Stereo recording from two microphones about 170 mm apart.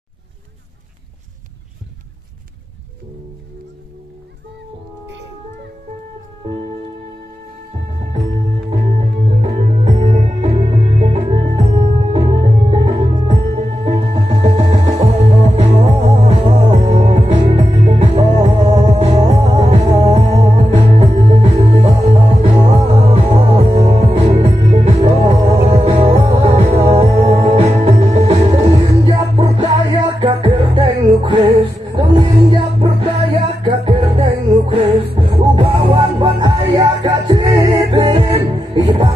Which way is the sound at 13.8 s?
40° right (ahead or behind).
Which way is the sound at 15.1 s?
40° right (ahead or behind).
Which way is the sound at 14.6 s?
20° right (ahead or behind).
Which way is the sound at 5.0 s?
90° right.